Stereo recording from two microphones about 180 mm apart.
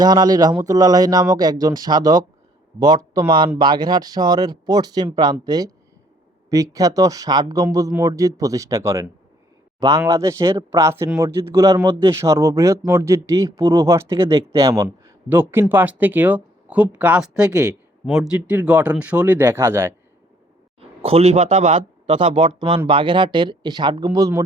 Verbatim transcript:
জাহান আলী রহমতুল্লাহ নামক একজন সাধক বর্তমান বাগেরহাট শহরের পশ্চিম প্রান্তে বিখ্যাত ষাট গম্বুজ মসজিদ প্রতিষ্ঠা করেন। বাংলাদেশের প্রাচীন মসজিদগুলোর মধ্যে সর্ববৃহৎ মসজিদটি পূর্ব পাশ থেকে দেখতে এমন, দক্ষিণ পাশ থেকেও খুব কাছ থেকে মসজিদটির গঠনশৈলী দেখা যায়। খলিফাতাবাদ তথা বর্তমান বাগেরহাটের এই ষাট গম্বুজ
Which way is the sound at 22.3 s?
25° right (ahead or behind).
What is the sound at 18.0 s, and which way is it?
A man's voice, 5° right (ahead or behind).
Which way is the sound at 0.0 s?
25° right (ahead or behind).